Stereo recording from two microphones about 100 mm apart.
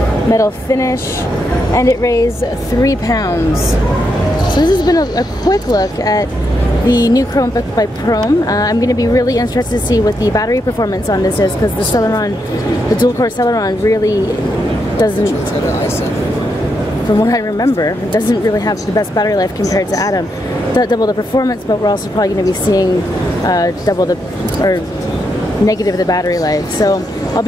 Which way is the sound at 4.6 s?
45° left (ahead or behind).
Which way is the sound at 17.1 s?
40° left (ahead or behind).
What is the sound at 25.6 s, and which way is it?
Speech, 35° left (ahead or behind).